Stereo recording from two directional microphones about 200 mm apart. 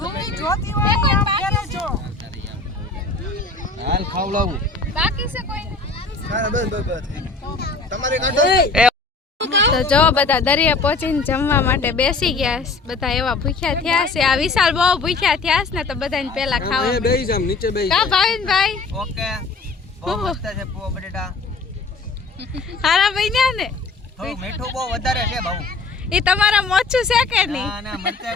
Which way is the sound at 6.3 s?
70° right (ahead or behind).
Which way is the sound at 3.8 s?
50° right (ahead or behind).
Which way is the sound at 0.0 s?
15° left (ahead or behind).